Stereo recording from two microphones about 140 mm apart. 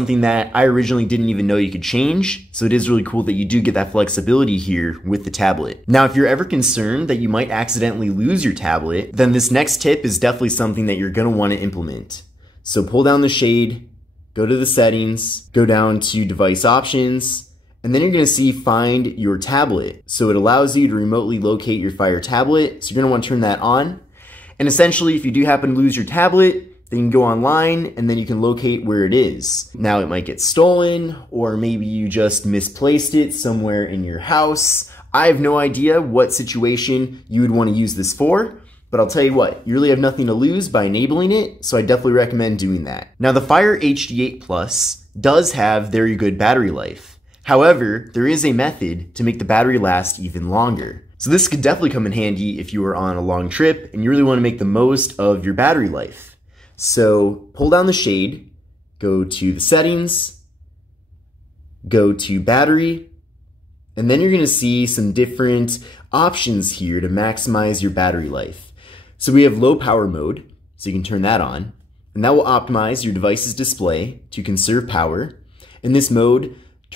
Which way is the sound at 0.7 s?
5° left (ahead or behind).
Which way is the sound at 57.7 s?
30° left (ahead or behind).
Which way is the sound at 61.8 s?
35° left (ahead or behind).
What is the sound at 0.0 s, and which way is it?
Speech, 5° right (ahead or behind).